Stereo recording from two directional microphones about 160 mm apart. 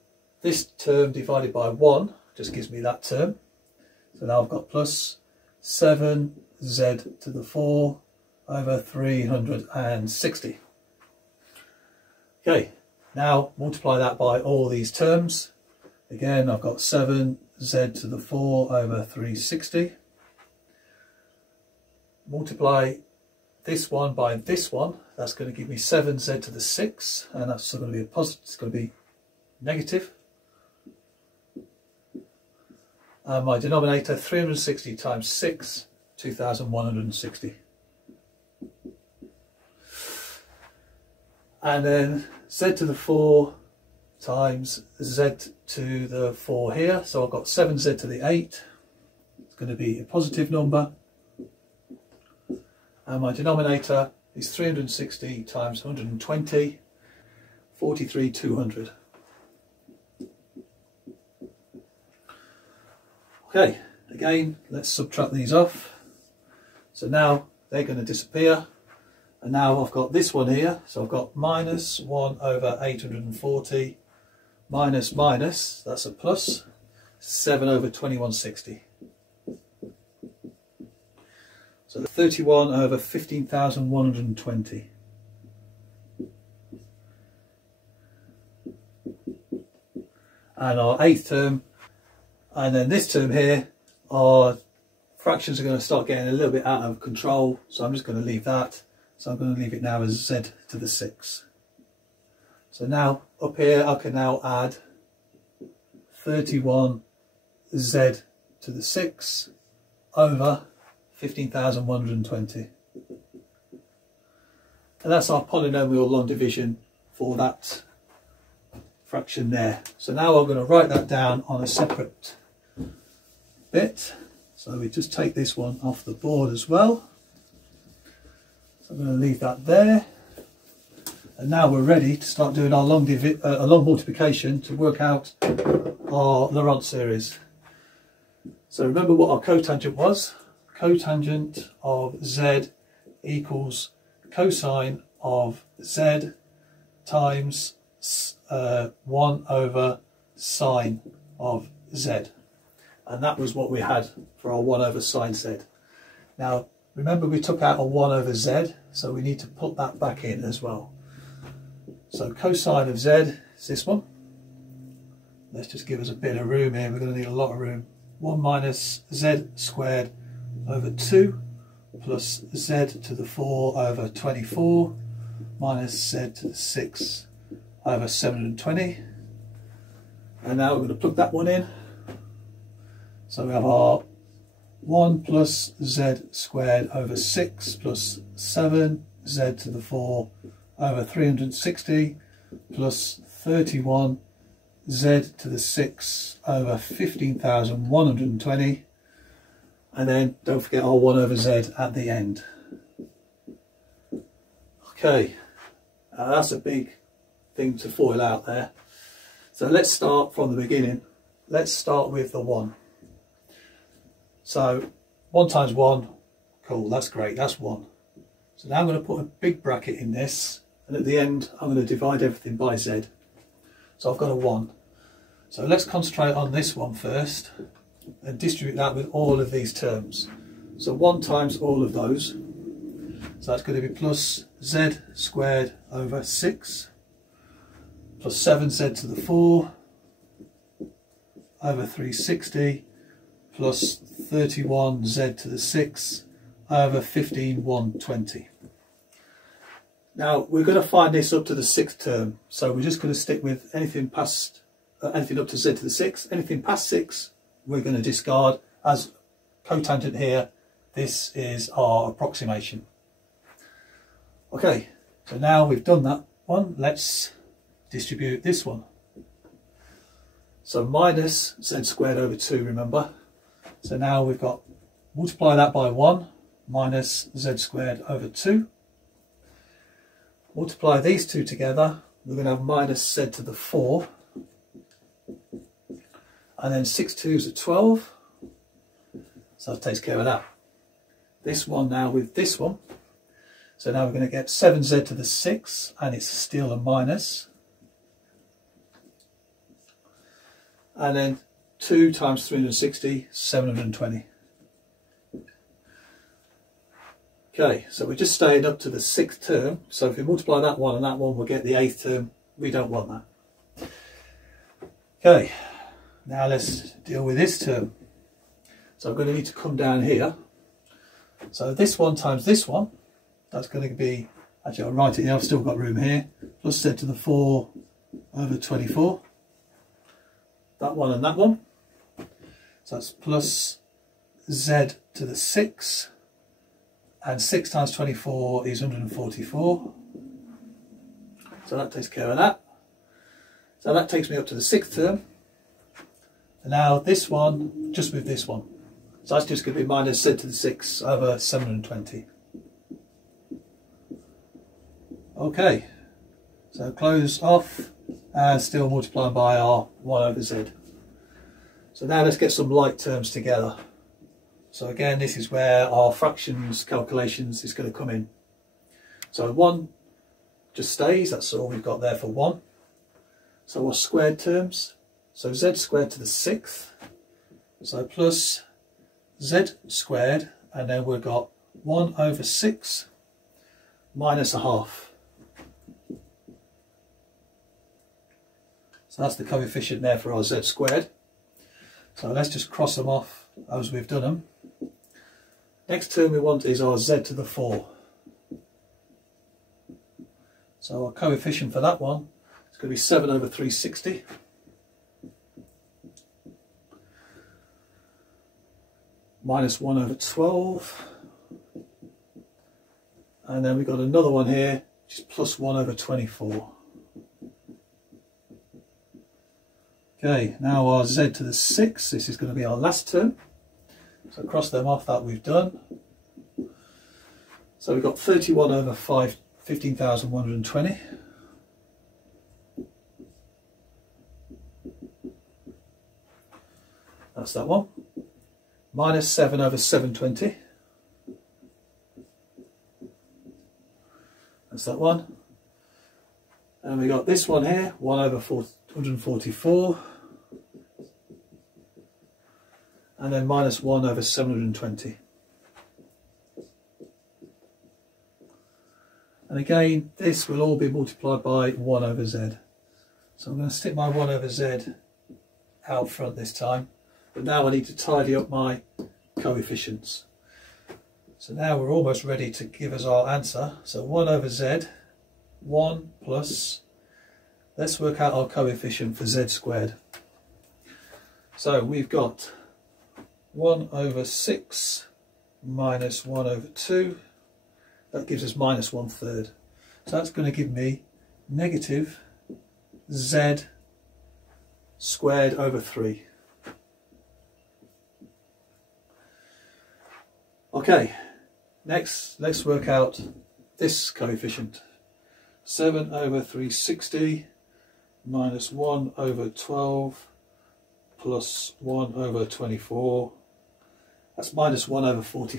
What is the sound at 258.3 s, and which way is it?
Speech, centre (ahead or behind).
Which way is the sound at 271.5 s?
30° right (ahead or behind).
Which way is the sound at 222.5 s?
30° right (ahead or behind).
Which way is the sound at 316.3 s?
Centre (ahead or behind).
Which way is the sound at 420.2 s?
5° left (ahead or behind).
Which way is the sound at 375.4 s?
25° right (ahead or behind).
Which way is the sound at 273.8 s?
Centre (ahead or behind).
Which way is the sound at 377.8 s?
Centre (ahead or behind).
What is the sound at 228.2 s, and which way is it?
Speech, centre (ahead or behind).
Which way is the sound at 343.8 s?
30° right (ahead or behind).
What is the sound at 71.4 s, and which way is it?
A man's voice, centre (ahead or behind).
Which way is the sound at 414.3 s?
30° right (ahead or behind).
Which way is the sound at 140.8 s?
Centre (ahead or behind).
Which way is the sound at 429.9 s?
10° left (ahead or behind).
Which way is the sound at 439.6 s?
20° right (ahead or behind).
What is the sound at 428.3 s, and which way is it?
Speech, 30° right (ahead or behind).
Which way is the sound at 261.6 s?
Centre (ahead or behind).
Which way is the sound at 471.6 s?
Centre (ahead or behind).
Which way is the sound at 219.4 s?
Centre (ahead or behind).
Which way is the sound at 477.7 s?
Centre (ahead or behind).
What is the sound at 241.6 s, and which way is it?
Speech, centre (ahead or behind).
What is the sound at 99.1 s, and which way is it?
Speech, 10° left (ahead or behind).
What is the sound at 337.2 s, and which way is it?
Speech, centre (ahead or behind).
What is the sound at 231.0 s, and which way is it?
Speech, 25° right (ahead or behind).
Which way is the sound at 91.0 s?
10° right (ahead or behind).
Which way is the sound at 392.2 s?
Centre (ahead or behind).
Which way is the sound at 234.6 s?
Centre (ahead or behind).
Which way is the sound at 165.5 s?
Centre (ahead or behind).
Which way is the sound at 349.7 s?
30° right (ahead or behind).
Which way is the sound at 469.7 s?
30° right (ahead or behind).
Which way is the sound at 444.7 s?
5° left (ahead or behind).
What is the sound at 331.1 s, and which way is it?
Speech, 30° right (ahead or behind).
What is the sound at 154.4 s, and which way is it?
Speech, 30° right (ahead or behind).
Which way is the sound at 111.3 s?
5° left (ahead or behind).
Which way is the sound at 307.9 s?
30° right (ahead or behind).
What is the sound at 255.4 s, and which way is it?
Speech, 25° right (ahead or behind).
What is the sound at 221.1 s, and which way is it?
Speech, 30° right (ahead or behind).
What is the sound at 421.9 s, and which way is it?
Speech, 5° left (ahead or behind).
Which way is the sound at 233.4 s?
Centre (ahead or behind).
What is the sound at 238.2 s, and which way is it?
Speech, centre (ahead or behind).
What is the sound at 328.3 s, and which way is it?
Speech, 5° left (ahead or behind).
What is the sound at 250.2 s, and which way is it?
Speech, 30° right (ahead or behind).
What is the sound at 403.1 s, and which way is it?
Speech, 30° right (ahead or behind).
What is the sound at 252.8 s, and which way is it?
Speech, 20° right (ahead or behind).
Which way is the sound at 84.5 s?
Centre (ahead or behind).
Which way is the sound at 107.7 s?
5° left (ahead or behind).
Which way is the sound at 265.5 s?
Centre (ahead or behind).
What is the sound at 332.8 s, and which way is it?
Speech, centre (ahead or behind).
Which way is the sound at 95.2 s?
20° right (ahead or behind).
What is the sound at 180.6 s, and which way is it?
Speech, 30° right (ahead or behind).